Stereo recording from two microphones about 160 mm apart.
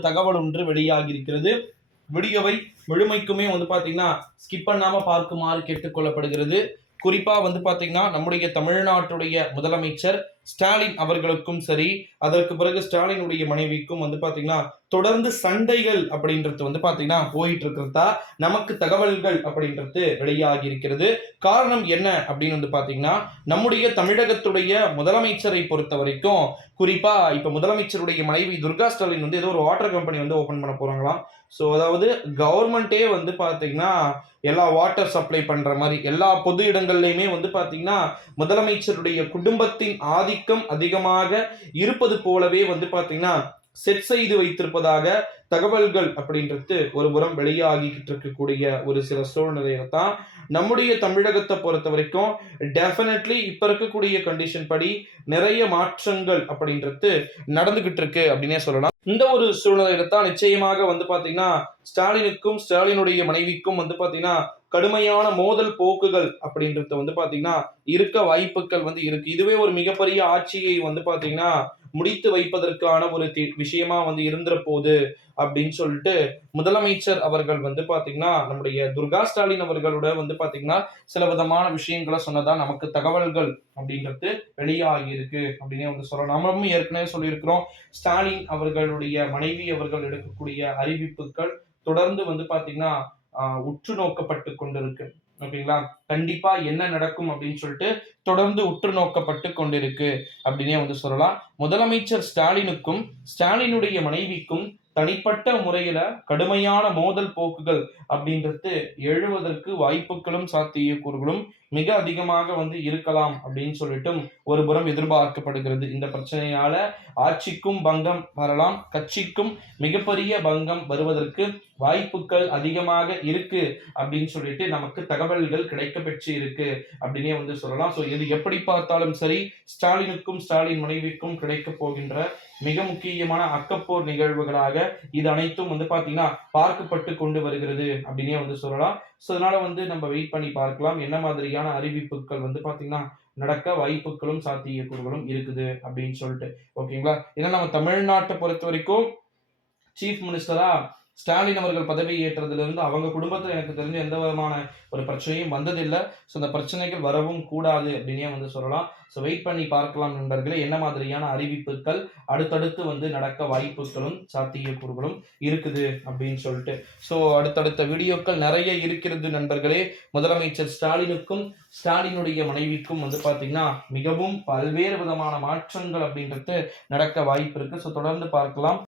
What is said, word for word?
தகவல் ஒன்று வெளியாகி இருக்கிறது. வீடியோவை முழுமைக்குமே வந்து பார்த்தீங்கன்னா ஸ்கிப் பண்ணாமல் பார்க்குமாறு கேட்டுக்கொள்ளப்படுகிறது. குறிப்பாக வந்து பார்த்தீங்கன்னா நம்முடைய தமிழ்நாட்டுடைய முதலமைச்சர் ஸ்டாலின் அவர்களுக்கும் சரி, அதற்கு பிறகு ஸ்டாலினுடைய மனைவிக்கும் வந்து பார்த்தீங்கன்னா தொடர்ந்து சண்டைகள் அப்படின்றது வந்து பார்த்தீங்கன்னா போயிட்டு இருக்கிறதா நமக்கு தகவல்கள் அப்படின்றது வெளியாகி இருக்கிறது. காரணம் என்ன அப்படின்னு வந்து பார்த்தீங்கன்னா நம்முடைய தமிழகத்துடைய முதலமைச்சரை பொறுத்த வரைக்கும் குறிப்பா இப்ப முதலமைச்சருடைய மனைவி துர்கா ஸ்டாலின் வந்து ஏதோ ஒரு வாட்டர் கம்பெனி வந்து ஓபன் பண்ண போறாங்களாம். ஸோ அதாவது கவர்மெண்ட்டே வந்து பார்த்தீங்கன்னா எல்லா வாட்டர் சப்ளை பண்ற மாதிரி எல்லா பொது இடங்கள்லையுமே வந்து பார்த்தீங்கன்னா முதலமைச்சருடைய குடும்பத்தின் ஆதிக்கம் அதிகமாக இருப்பது போலவே வந்து பார்த்தீங்கன்னா செட் செய்து வைத்திருப்பதாக தகவல்கள் அப்படின்றது ஒரு புறம் வெளியாகிக்கிட்டு இருக்கக்கூடிய ஒரு சில சூழ்நிலையில தான் நம்முடைய தமிழகத்தை பொறுத்த வரைக்கும் டெஃபினெட்லி இப்ப இருக்கக்கூடிய கண்டிஷன் படி நிறைய மாற்றங்கள் அப்படின்றது நடந்துகிட்டு இருக்கு அப்படின்னே சொல்லலாம். இந்த ஒரு சூழ்நிலையில தான் நிச்சயமாக வந்து பாத்தீங்கன்னா ஸ்டாலினுக்கும் ஸ்டாலினுடைய மனைவிக்கும் வந்து பாத்தீங்கன்னா கடுமையான மோதல் போக்குகள் அப்படின்றது வந்து பாத்தீங்கன்னா இருக்க வாய்ப்புகள் வந்து இருக்கு. இதுவே ஒரு மிகப்பெரிய ஆட்சியை வந்து பாத்தீங்கன்னா முடித்து வைப்பதற்கான ஒரு விஷயமா வந்து இருந்துற போது அப்படின்னு சொல்லிட்டு முதலமைச்சர் அவர்கள் வந்து பாத்தீங்கன்னா நம்முடைய துர்கா ஸ்டாலின் அவர்களோட வந்து பாத்தீங்கன்னா சில விதமான விஷயங்களை சொன்னதா நமக்கு தகவல்கள் அப்படின்றது வெளியாகி இருக்கு அப்படின்னே வந்து சொல்றோம். நம்மளும் ஏற்கனவே சொல்லியிருக்கிறோம், ஸ்டாலின் அவர்களுடைய மனைவி அவர்கள் எடுக்கக்கூடிய அறிவிப்புகள் தொடர்ந்து வந்து பாத்தீங்கன்னா ஆஹ் உற்று நோக்கப்பட்டு கொண்டிருக்கு. ஓகேங்களா, கண்டிப்பா என்ன நடக்கும் அப்படின்னு சொல்லிட்டு தொடர்ந்து உற்று நோக்கப்பட்டு கொண்டிருக்கு அப்படின்னே வந்து சொல்லலாம். முதலமைச்சர் ஸ்டாலினுக்கும் ஸ்டாலினுடைய மனைவிக்கும் தனிப்பட்ட முறையில கடுமையான மோதல் போக்குகள் அப்படின்றது எழுவதற்கு வாய்ப்புகளும் சாத்தியக்கூறுகளும் மிக அதிகமாக வந்து இருக்கலாம் அப்படின்னு சொல்லிட்டும் ஒரு புறம் எதிர்பார்க்கப்படுகிறது. இந்த பிரச்சனையால ஆட்சிக்கும் பங்கம் வரலாம், கட்சிக்கும் மிகப்பெரிய பங்கம் வருவதற்கு வாய்ப்புகள் அதிகமாக இருக்கு அப்படின்னு சொல்லிட்டு நமக்கு தகவல்கள் கிடைக்க பெற்று இருக்கு அப்படின்னே வந்து சொல்லலாம். ஸோ இது எப்படி பார்த்தாலும் சரி ஸ்டாலினுக்கும் ஸ்டாலின் மனைவிக்கும் கிடைக்க போகின்ற மிக முக்கியமான அக்கப்போர் நிகழ்வுகளாக இது அனைத்தும் வந்து பாத்தீங்கன்னா பார்க்கப்பட்டு கொண்டு வருகிறது அப்படின்னே வந்து சொல்லலாம். ஸோ அதனால வந்து நம்ம வெயிட் பண்ணி பார்க்கலாம் என்ன மாதிரியான அறிவிப்புகள் வந்து பாத்தீங்கன்னா நடக்க வாய்ப்புகளும் சாத்தியக்கூறுகளும் இருக்குது அப்படின்னு சொல்லிட்டு. ஓகேங்களா, ஏன்னா நம்ம தமிழ்நாட்டை பொறுத்த வரைக்கும் சீஃப் மினிஸ்டரா ஸ்டாலின் அவர்கள் பதவி ஏற்றதுல இருந்து அவங்க குடும்பத்துல எனக்கு தெரிஞ்ச எந்த விதமான ஒரு பிரச்சனையும் வந்ததில்லை. ஸோ அந்த பிரச்சனைகள் வரவும் கூடாது அப்படின்னே வந்து சொல்லலாம். ஸோ வெயிட் பண்ணி பார்க்கலாம் நண்பர்களே, என்ன மாதிரியான அறிவிப்புகள் அடுத்தடுத்து வந்து நடக்க வாய்ப்புகளும் சாத்தியக்கூறுகளும் இருக்குது அப்படின்னு சொல்லிட்டு. ஸோ அடுத்தடுத்த வீடியோக்கள் நிறைய இருக்கிறது நண்பர்களே. முதலமைச்சர் ஸ்டாலினுக்கும் ஸ்டாலினுடைய மனைவிக்கும் வந்து பார்த்தீங்கன்னா மிகவும் பல்வேறு விதமான மாற்றங்கள் அப்படின்றது நடக்க வாய்ப்பு இருக்கு. ஸோ தொடர்ந்து பார்க்கலாம்.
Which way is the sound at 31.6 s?
25° left (ahead or behind).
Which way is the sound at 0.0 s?
35° left (ahead or behind).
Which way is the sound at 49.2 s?
30° left (ahead or behind).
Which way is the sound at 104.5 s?
35° left (ahead or behind).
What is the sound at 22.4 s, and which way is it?
Speech, 30° left (ahead or behind).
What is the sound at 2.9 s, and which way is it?
Speech, 35° left (ahead or behind).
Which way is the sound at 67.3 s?
30° left (ahead or behind).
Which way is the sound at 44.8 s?
30° left (ahead or behind).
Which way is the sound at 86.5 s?
35° left (ahead or behind).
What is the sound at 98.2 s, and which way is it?
Speech, 35° left (ahead or behind).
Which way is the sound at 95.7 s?
40° left (ahead or behind).